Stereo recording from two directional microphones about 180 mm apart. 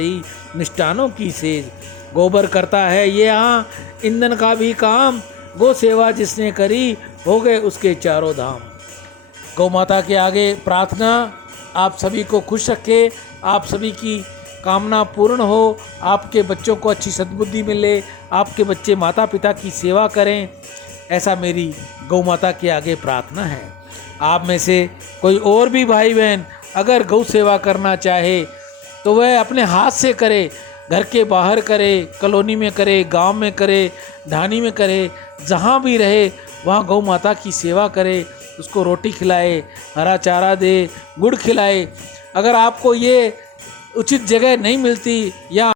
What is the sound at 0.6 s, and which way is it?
A man's voice, 40° left (ahead or behind).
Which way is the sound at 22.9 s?
40° left (ahead or behind).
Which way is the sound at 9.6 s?
35° left (ahead or behind).